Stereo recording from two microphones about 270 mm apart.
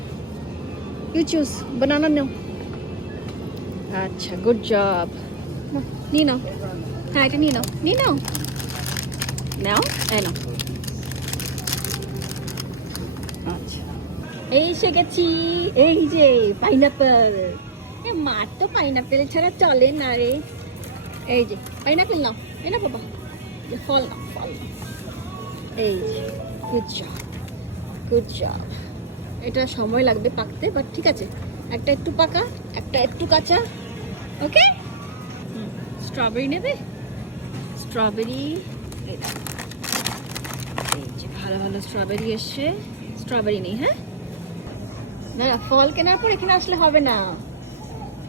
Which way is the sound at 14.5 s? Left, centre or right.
Right.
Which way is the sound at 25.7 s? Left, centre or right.
Centre.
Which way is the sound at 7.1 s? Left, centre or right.
Centre.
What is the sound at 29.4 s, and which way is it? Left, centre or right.
A woman's voice, right.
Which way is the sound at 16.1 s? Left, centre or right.
Right.